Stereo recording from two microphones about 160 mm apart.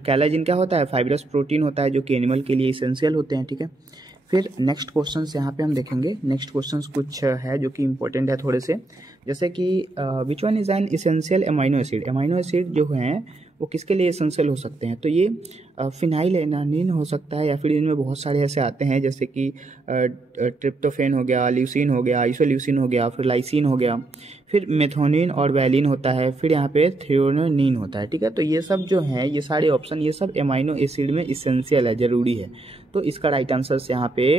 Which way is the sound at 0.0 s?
40° right (ahead or behind).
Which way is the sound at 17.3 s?
40° right (ahead or behind).